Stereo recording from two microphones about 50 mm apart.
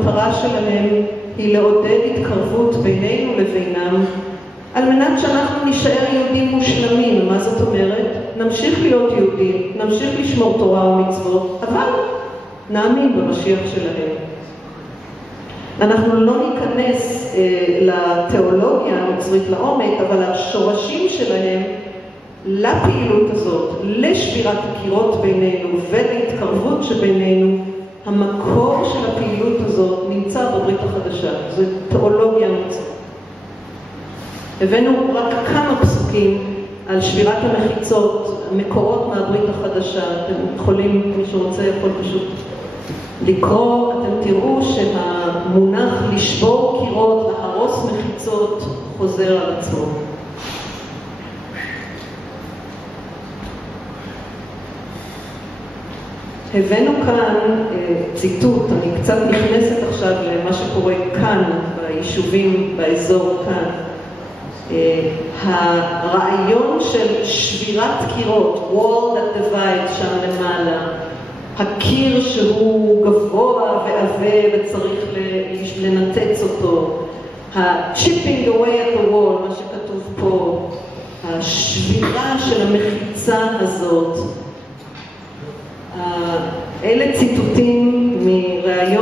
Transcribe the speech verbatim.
המטרה שלהם היא לעודד התקרבות בינינו לבינם, על מנת שאנחנו נשאר יהודים מושלמים. מה זאת אומרת? נמשיך להיות יהודים, נמשיך לשמור תורה ומצוות, אבל נאמין במשיח שלהם. אנחנו לא ניכנס אה, לתיאולוגיה הנוצרית לעומק, אבל השורשים שלהם לפעילות הזאת, לשבירת הקירות בינינו ולהתקרבות שבינינו, המקור של הפעילות הזאת נמצא בברית החדשה. זו תיאולוגיה נוצרית. הבאנו רק כמה פסוקים על שבירת המחיצות, מקורות מהברית החדשה. אתם יכולים, מי שרוצה יכול פשוט לקרוא, אתם תראו שהמונח לשבור קירות, להרוס מחיצות, חוזר על עצמו. הבאנו כאן ציטוט, אני קצת נכנסת עכשיו למה שקורה כאן, ביישובים באזור כאן. הרעיון של שבירת קירות, wall that divides שם למעלה, הקיר שהוא גבוה ועבה וצריך לנתץ אותו, ה-chipping away at the wall, מה שכתוב פה, השבירה של המחיצה הזאת, אלה ציטוטים מראיון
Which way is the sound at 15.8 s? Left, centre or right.
Left.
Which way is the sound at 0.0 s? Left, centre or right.
Left.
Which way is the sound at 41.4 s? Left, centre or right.
Centre.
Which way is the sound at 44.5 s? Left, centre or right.
Left.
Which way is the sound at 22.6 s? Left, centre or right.
Left.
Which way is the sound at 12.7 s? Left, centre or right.
Left.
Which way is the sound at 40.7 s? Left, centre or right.
Left.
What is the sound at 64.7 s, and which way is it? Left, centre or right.
Speech, left.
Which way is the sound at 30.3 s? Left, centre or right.
Left.